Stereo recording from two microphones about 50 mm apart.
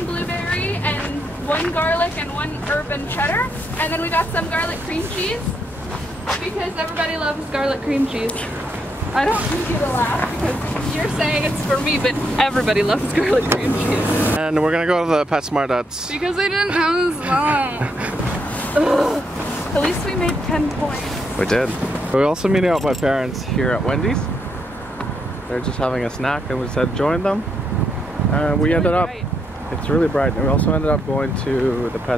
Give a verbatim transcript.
blueberry and one garlic and one urban cheddar. And then we got some garlic cream cheese because everybody loves garlic cream cheese. I don't think you'll laugh because you're saying it's for me, but everybody loves garlic cream cheese. And we're gonna go to the PetSmart Uts. Because they didn't have this long. At least we made ten points. We did. We're also meeting out my parents here at Wendy's. They're just having a snack and we said join them. And uh, we ended up, it's really bright. And we also ended up going to the Pet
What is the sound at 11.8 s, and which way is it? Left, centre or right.
Speech, centre.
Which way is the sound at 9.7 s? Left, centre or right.
Left.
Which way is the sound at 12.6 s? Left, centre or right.
Centre.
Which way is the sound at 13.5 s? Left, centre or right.
Right.